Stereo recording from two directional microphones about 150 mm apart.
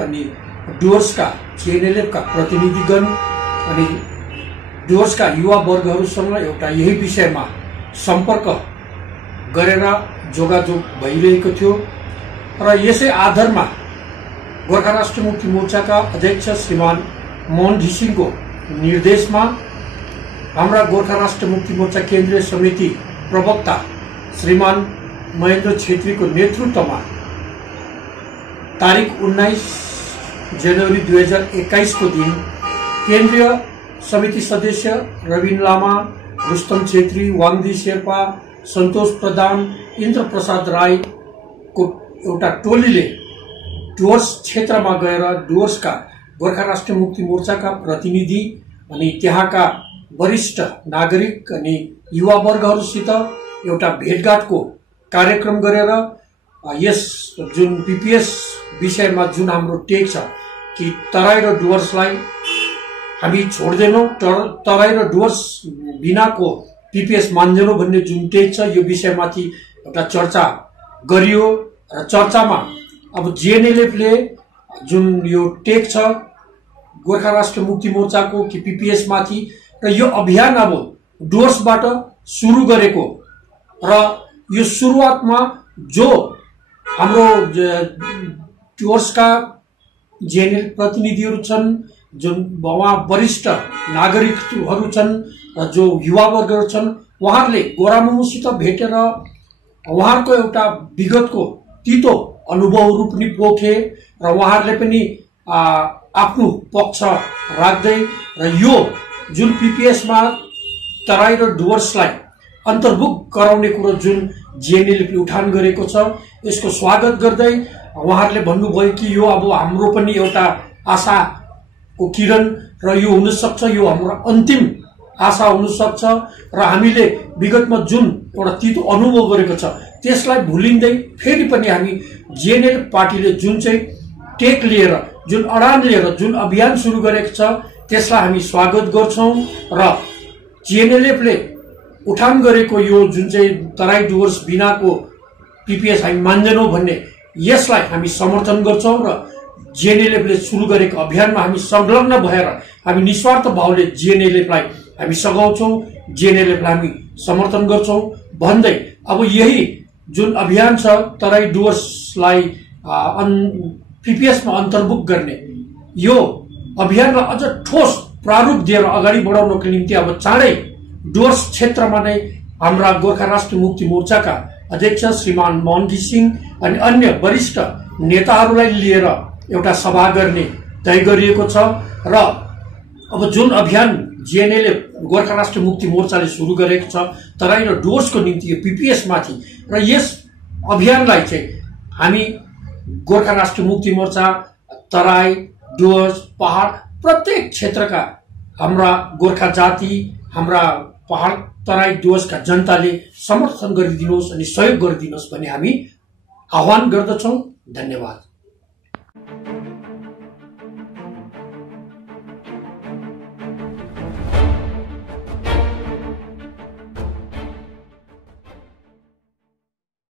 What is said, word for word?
अनि डुवर्सका जिएनएलएफका प्रतिनिधिगण अनि डुवर्सका युवा वर्गहरूसँग एउटा यही विषयमा सम्पर्क गरेर जोगाजोग भइरहेको थियो र यसै आधारमा गोर्खा राष्ट्रिय मुक्ति मोर्चाका अध्यक्ष श्रीमान मोहन घिसिङको निर्देशमा हाम्रा गोर्खा राष्ट्रिय मुक्ति मोर्चा केन्द्रीय समिति प्रवक्ता श्रीमान महेन्द्र छेत्रीको नेतृत्वमा तारिक उन्नाइस जनवरी दुई हजार एक्काइस को दिन केन्द्रीय समिति सदस्य रविन लामा, रुस्तम छेत्री, वाङदी शेर्पा, सन्तोष प्रधान, इन्द्र प्रसाद राई को एउटा टोलीले डुवर्स क्षेत्रमा गएर डुवर्सका गोर्खा राष्ट्रिय मुक्ति मोर्चाका प्रतिनिधि अनि त्यहाँका वरिष्ठ नागरिक अनि युवा वर्गहरूसित एउटा भेटघाटको कार्यक्रम गरेर यस जुन पीपीएस विषयमा जुन हाम्रो टेक छ कि तराई र डुवर्सलाई हामी छोड्दैनौं, तराई र डुवर्स बिनाको पीपीएस मान्दैनौं भन्ने जुन टेक छ यो विषयमाथि एउटा चर्चा गरियो र चर्चामा अब जिएनएलएफले जुन यो टेक छ गोर्खा राष्ट्रिय मुक्ति मोर्चाको कि पीपीएस माथि र यो अभियान अब डुवर्सबाट सुरु गरेको र यो सुरुवातमा जो हाम्रो डुवर्सका जिएनएल प्रतिनिधिहरू छन्, जुन वहाँ वरिष्ठ नागरिकहरू छन्, जो युवा वर्गहरू छन्, उहाँहरूले गोरामुमुसित भेटेर उहाँहरूको एउटा विगतको तितो अनुभवहरू पनि पोखे र उहाँहरूले पनि आफ्नो पक्ष राख्दै र यो जुन पीपीएसमा तराई र डुवर्सलाई अन्तर्भुक्त गराउने कुरो जुन जिएनएलएफले उठान गरेको छ यसको स्वागत गर्दै उहाँहरूले भन्नुभयो कि यो अब हाम्रो पनि एउटा आशाको किरण र यो हुन सक्छ, यो हाम्रो अन्तिम आशा हुन सक्छ र हामीले विगतमा जुन एउटा तितो अनुभव गरेको छ त्यसलाई भुलिँदै फेरि पनि हामी जिएनएलएफ पार्टीले जुन चाहिँ टेक लिएर जुन अडान लिएर जुन अभियान सुरु गरेको छ त्यसलाई हामी स्वागत गर्छौं र जिएनएलएफले उठान गरेको यो जुन चाहिँ तराई डुवर्स बिनाको पीपीएस हामी मान्दैनौं भन्ने यसलाई हामी समर्थन गर्छौं र जिएनएलएफले सुरु गरेको अभियानमा हामी संलग्न भएर हामी निस्वार्थ भावले जिएनएलएफलाई हामी सघाउँछौं, जिएनएलएफलाई हामी समर्थन गर्छौं भन्दै अब यही जुन अभियान छ तराई डुवर्सलाई पीपीएसमा अन्तर्भुक्त गर्ने यो अभियानलाई अझ ठोस प्रारूप दिएर अगाडि बढाउनको निम्ति अब चाँडै डुवर्स क्षेत्रमा नै हाम्रा गोर्खा राष्ट्रिय मुक्ति मोर्चाका अध्यक्ष श्रीमान मोहन घिसिङ अनि अन्य वरिष्ठ नेताहरूलाई लिएर एउटा सभा गर्ने तय गरिएको छ र अब जुन अभियान जिएनएलएफ गोर्खा राष्ट्रिय मुक्ति मोर्चाले सुरु गरेको छ तराई र डुवर्सको निम्ति यो पीपीएस माथि र यस अभियानलाई चाहिँ हामी गोर्खा राष्ट्रिय मुक्ति मोर्चा तराई डुवर्स पहाड प्रत्येक क्षेत्रका हाम्रा गोर्खा जाति हाम्रा पहाड तराई डुवर्सका जनताले समर्थन गरिदिनुहोस् अनि सहयोग गरिदिनुहोस् भन्ने हामी आह्वान गर्दछौं। धन्यवाद।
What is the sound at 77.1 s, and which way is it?
Speech, 20° left (ahead or behind).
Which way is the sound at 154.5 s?
20° left (ahead or behind).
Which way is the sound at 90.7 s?
20° left (ahead or behind).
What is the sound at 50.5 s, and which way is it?
Speech, 20° left (ahead or behind).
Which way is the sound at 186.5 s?
15° left (ahead or behind).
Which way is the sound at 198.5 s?
20° left (ahead or behind).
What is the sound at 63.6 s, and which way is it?
Speech, 20° left (ahead or behind).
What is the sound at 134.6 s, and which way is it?
A man's voice, 20° left (ahead or behind).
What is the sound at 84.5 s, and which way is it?
Speech, 20° left (ahead or behind).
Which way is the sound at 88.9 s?
20° left (ahead or behind).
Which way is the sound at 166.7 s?
20° left (ahead or behind).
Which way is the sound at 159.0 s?
20° left (ahead or behind).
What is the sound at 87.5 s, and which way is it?
Speech, 20° left (ahead or behind).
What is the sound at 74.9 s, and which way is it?
Speech, 20° left (ahead or behind).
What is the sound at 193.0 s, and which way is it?
A man's voice, 25° left (ahead or behind).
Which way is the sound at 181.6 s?
20° left (ahead or behind).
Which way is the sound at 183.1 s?
20° left (ahead or behind).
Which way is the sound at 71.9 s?
15° left (ahead or behind).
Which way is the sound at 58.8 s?
20° left (ahead or behind).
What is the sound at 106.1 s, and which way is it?
Speech, 20° left (ahead or behind).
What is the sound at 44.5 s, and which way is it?
Speech, 15° left (ahead or behind).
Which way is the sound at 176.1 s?
20° left (ahead or behind).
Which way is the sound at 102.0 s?
20° left (ahead or behind).